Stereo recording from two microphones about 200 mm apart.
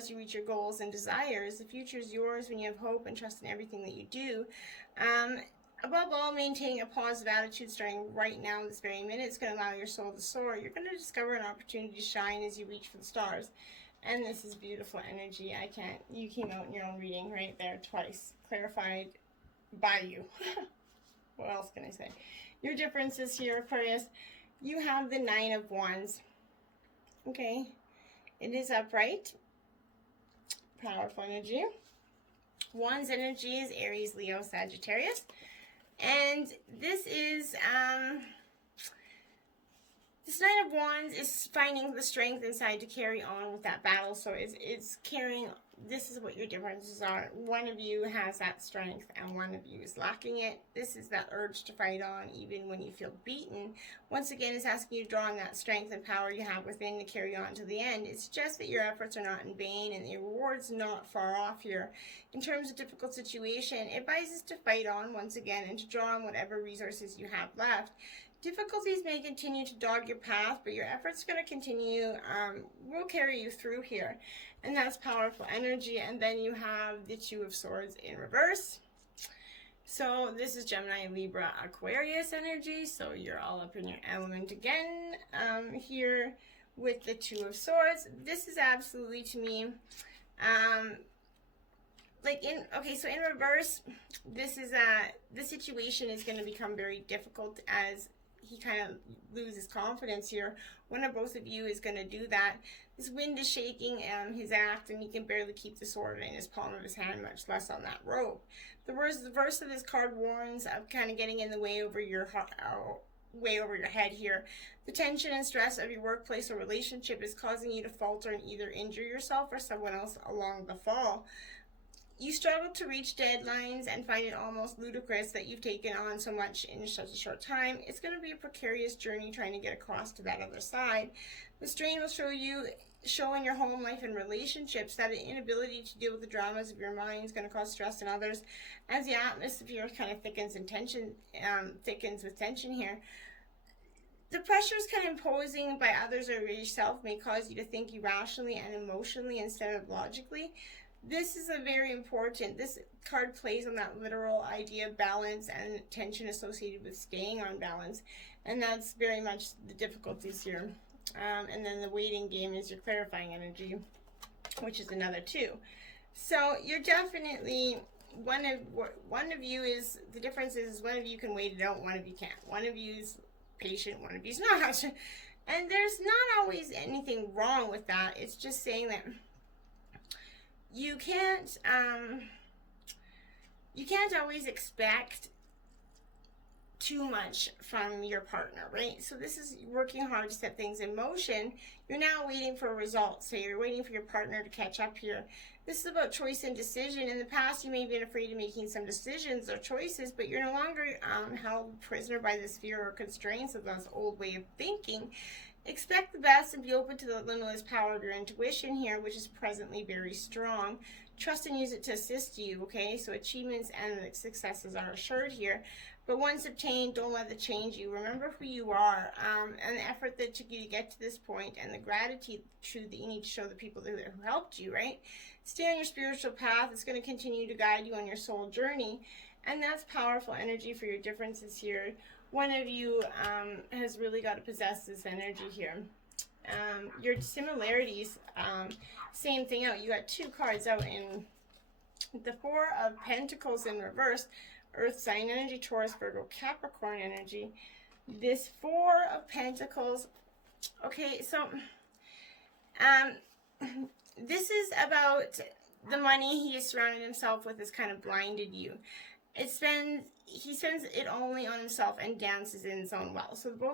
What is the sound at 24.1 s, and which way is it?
A woman's voice, 45° right (ahead or behind).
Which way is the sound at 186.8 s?
55° right (ahead or behind).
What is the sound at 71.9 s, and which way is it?
Speech, 55° right (ahead or behind).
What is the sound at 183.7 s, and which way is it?
Speech, 55° right (ahead or behind).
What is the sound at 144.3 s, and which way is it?
Speech, 55° right (ahead or behind).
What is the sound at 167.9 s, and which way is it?
Speech, 50° right (ahead or behind).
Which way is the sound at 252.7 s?
55° right (ahead or behind).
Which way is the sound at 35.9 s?
55° right (ahead or behind).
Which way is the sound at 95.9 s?
55° right (ahead or behind).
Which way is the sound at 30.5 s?
45° right (ahead or behind).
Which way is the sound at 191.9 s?
55° right (ahead or behind).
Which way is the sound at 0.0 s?
55° right (ahead or behind).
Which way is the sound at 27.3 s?
45° right (ahead or behind).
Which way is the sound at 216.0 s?
55° right (ahead or behind).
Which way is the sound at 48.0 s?
50° right (ahead or behind).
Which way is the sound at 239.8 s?
50° right (ahead or behind).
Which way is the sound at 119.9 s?
55° right (ahead or behind).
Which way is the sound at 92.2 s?
60° right (ahead or behind).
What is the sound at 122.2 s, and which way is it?
A woman's voice, 55° right (ahead or behind).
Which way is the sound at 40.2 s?
55° right (ahead or behind).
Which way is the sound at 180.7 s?
55° right (ahead or behind).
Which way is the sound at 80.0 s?
55° right (ahead or behind).